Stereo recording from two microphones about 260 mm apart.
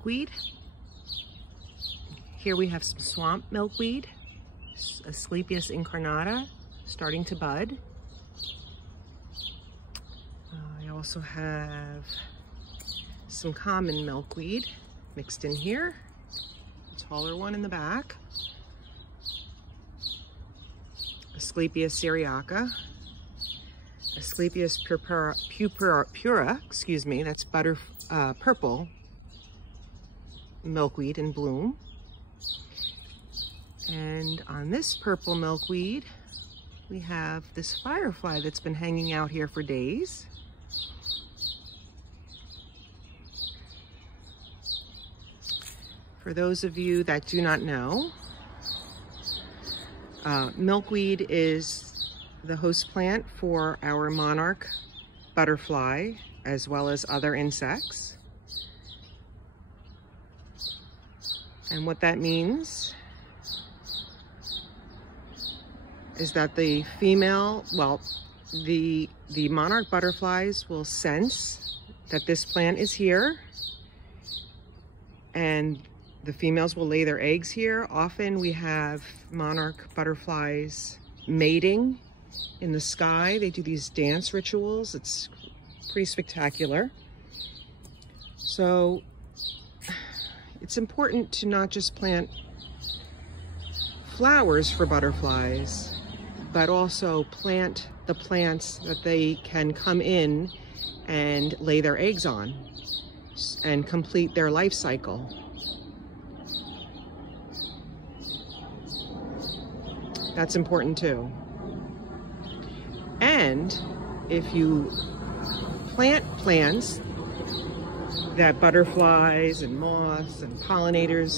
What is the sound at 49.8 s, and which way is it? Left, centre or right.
Bird, centre.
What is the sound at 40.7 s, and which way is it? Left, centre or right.
Bird, centre.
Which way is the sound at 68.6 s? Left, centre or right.
Centre.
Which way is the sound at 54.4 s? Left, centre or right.
Right.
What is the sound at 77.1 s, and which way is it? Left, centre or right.
Speech, right.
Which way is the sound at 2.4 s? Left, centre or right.
Centre.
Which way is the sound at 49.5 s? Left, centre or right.
Centre.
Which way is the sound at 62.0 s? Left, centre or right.
Centre.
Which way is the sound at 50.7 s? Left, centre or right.
Centre.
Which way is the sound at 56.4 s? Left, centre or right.
Centre.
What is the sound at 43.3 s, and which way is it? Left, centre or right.
Bird, centre.